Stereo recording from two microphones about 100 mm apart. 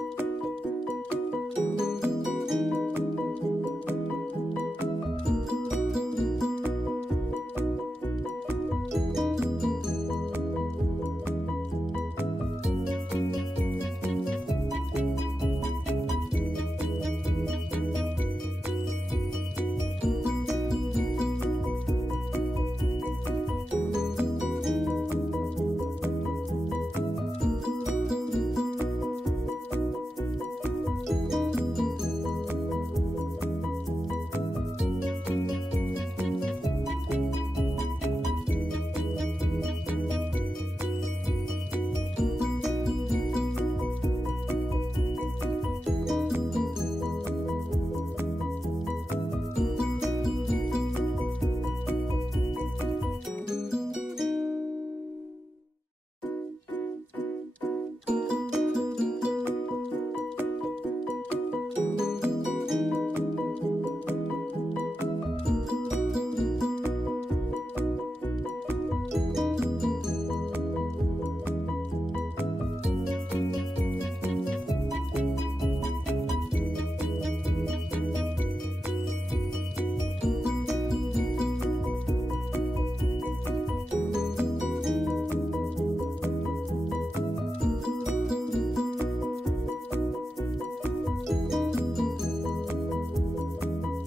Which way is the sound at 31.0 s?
Centre (ahead or behind).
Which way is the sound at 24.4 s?
Centre (ahead or behind).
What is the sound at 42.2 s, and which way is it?
Music, centre (ahead or behind).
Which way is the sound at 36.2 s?
Centre (ahead or behind).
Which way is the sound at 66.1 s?
Centre (ahead or behind).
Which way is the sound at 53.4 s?
5° right (ahead or behind).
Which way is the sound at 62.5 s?
Centre (ahead or behind).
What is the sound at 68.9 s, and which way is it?
Music, 5° right (ahead or behind).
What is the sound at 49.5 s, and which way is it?
Music, 5° right (ahead or behind).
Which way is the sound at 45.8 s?
5° right (ahead or behind).